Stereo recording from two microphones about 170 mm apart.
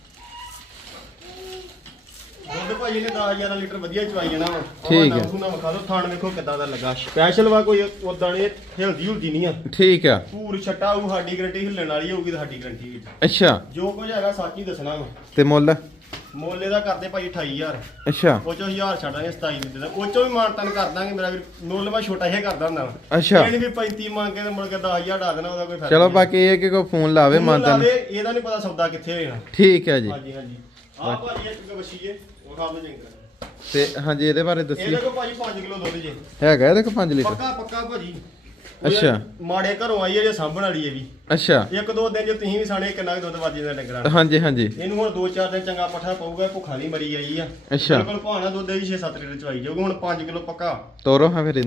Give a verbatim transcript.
ਦੁੱਧ ਭਾਈ ਇਹਨੇ ਦਸ ਗਿਆਰਾਂ ਲੀਟਰ ਵਧੀਆ ਚਵਾਈ ਜਾਣਾ ਵਾ। ਠੀਕ ਹੈ ਨਾ ਵਿਖਾ ਦਿਓ ਥਾਣ ਵੇਖੋ ਕਿੱਦਾਂ ਦਾ ਲੱਗਾ ਸਪੈਸ਼ਲ ਵਾ ਕੋਈ ਉਦਾਂ ਨੇ ਹਿਲਦੀ ਹੁਲਦੀ ਨਹੀਂ ਆ। ਠੀਕ ਆ ਪੂਰ ਛੱਟਾ ਉਹ ਸਾਡੀ ਗਰੰਟੀ ਹਿੱਲਣ ਵਾਲੀ ਹੋਊਗੀ ਤਾਂ ਸਾਡੀ ਗਰੰਟੀ। ਅੱਛਾ ਜੋ ਕੁਝ ਹੈਗਾ ਸੱਚ ਹੀ ਦੱਸਣਾ ਵਾ। ਤੇ ਮੁੱਲ ਮੁੱਲ ਇਹਦਾ ਕਰਦੇ ਭਾਈ ਅਠਾਈ ਹਜ਼ਾਰ। ਅੱਛਾ ਉਹ ਚੋਂ ਹਜ਼ਾਰ ਛੱਡ ਦਾਂਗੇ ਸਤਾਈ ਦੇ ਉਹ ਚੋਂ ਵੀ ਮਾਨਤਾਨ ਕਰ ਦਾਂਗੇ ਮੇਰਾ ਵੀਰ। ਮੁੱਲ ਮੈਂ ਛੋਟਾ ਜਿਹਾ ਕਰਦਾ ਹੁੰਦਾ ਵਾ। ਅੱਛਾ ਇਹਨੇ ਵੀ ਪੈਂਤੀ ਮੰਗ ਕੇ ਤੇ ਮੁੜ ਕੇ ਦਸ ਹਜ਼ਾਰ ਡਾ ਦੇਣਾ ਉਹਦਾ ਕੋਈ ਫਾਇਦਾ। ਚਲੋ ਬਾਕੀ ਇਹ ਕਿ ਕੋਈ ਫੋਨ ਲਾਵੇ ਮਾਨਤਾਨ ਇਹਦਾ ਨਹੀਂ ਪਤਾ ਸੌਦਾ ਕਿੱਥੇ ਹੋਣਾ। ਠੀਕ ਹੈ ਜੀ ਹਾਂਜੀ ਹਾਂਜੀ ਆਹ ਭਾਜੀ ਇੱਕ ਵਸ਼ੀ ਜੇ ਉਹ ਖਾ ਦੋ ਚੰਗਾ। ਤੇ ਹਾਂਜੀ ਇਹਦੇ ਬਾਰੇ ਦੱਸੀ। ਇਹਦੇ ਕੋਲ ਭਾਜੀ ਪੰਜ ਕਿਲੋ ਦੁੱਧ ਜੇ ਹੈਗਾ ਇਹਦੇ ਕੋਲ ਪੰਜ ਲੀਟਰ ਪੱਕਾ ਪੱਕਾ ਭਾਜੀ। ਅੱਛਾ ਮਾੜੇ ਘਰੋਂ ਆਈ ਹੈ ਜੇ ਸਾਂਭਣ ਵਾਲੀ ਹੈ ਵੀ। ਅੱਛਾ ਇੱਕ ਦੋ ਦਿਨ ਜੇ ਤੁਸੀਂ ਵੀ ਸਾਣੇ ਕਿੰਨਾ ਦੁੱਧ ਵੱਜ ਜਾਂਦਾ ਡੰਗਰਾਂ। ਹਾਂਜੀ ਹਾਂਜੀ ਇਹਨੂੰ ਹੁਣ ਦੋ ਚਾਰ ਦਿਨ ਚੰਗਾ ਪੱਠਾ ਪਾਊਗਾ ਭੁੱਖਾ ਨਹੀਂ ਮਰੀ ਆਈ ਆ। ਅੱਛਾ ਬਿਲਕੁਲ ਭਾਣਾ ਦੁੱਧ ਵੀ ਛੇ ਸੱਤ ਲੀਟਰ ਚਵਾਈ ਜਾਊਗਾ। ਹੁਣ ਪੰਜ ਕਿਲੋ ਪੱਕਾ ਤੋਰੋ ਹਾਂ ਫਿਰ।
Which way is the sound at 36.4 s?
30° left (ahead or behind).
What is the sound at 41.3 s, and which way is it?
Speech, 30° left (ahead or behind).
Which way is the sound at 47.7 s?
25° left (ahead or behind).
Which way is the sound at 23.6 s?
Centre (ahead or behind).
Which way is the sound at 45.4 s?
10° left (ahead or behind).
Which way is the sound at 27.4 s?
10° left (ahead or behind).